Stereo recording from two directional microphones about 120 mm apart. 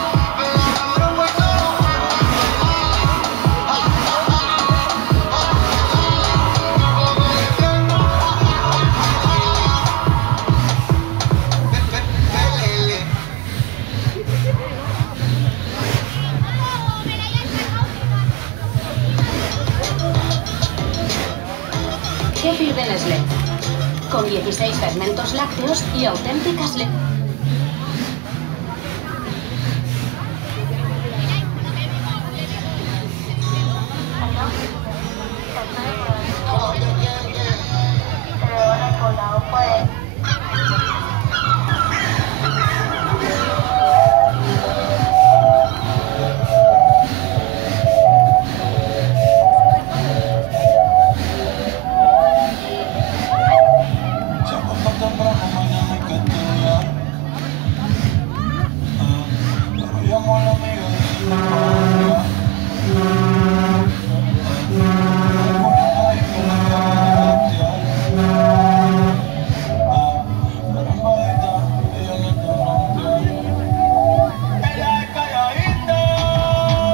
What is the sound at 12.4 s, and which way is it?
Music, 25° left (ahead or behind).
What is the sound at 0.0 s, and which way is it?
Music, 25° left (ahead or behind).